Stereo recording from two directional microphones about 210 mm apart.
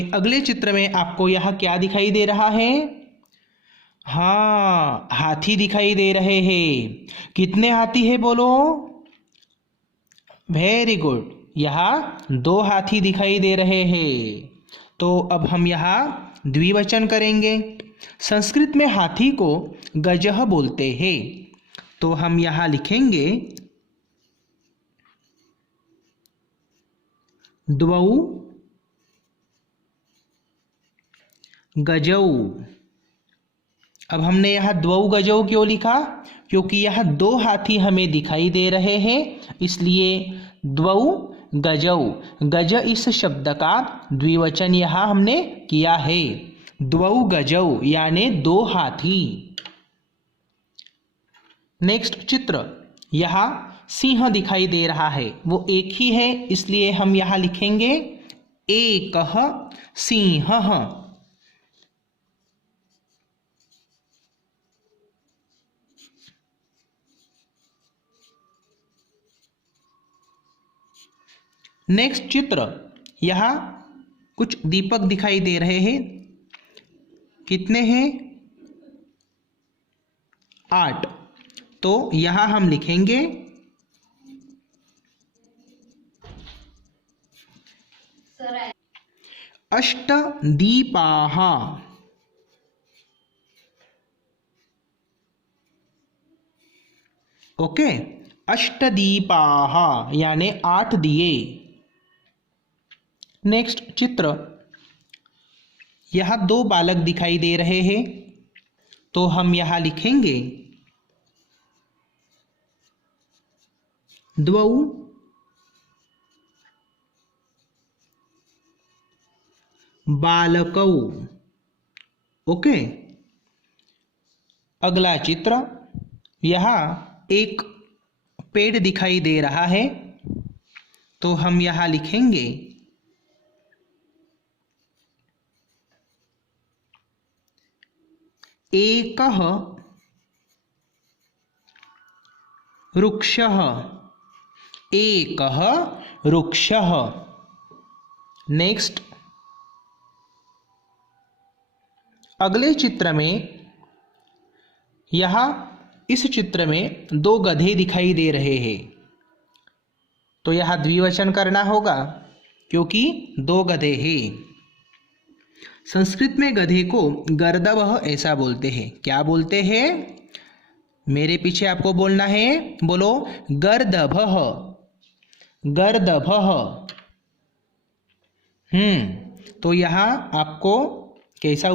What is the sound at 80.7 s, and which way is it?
A man's voice, 45° left (ahead or behind).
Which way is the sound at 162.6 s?
35° left (ahead or behind).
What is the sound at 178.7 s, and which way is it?
Speech, 30° left (ahead or behind).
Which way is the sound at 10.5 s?
35° left (ahead or behind).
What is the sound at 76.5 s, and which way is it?
Squish, 55° left (ahead or behind).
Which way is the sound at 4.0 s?
35° left (ahead or behind).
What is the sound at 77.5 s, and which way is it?
A man's voice, 55° left (ahead or behind).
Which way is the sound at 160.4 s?
20° left (ahead or behind).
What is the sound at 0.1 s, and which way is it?
Speech, 45° left (ahead or behind).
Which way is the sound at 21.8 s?
55° left (ahead or behind).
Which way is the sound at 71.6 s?
45° left (ahead or behind).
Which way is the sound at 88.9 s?
35° left (ahead or behind).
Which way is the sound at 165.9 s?
55° left (ahead or behind).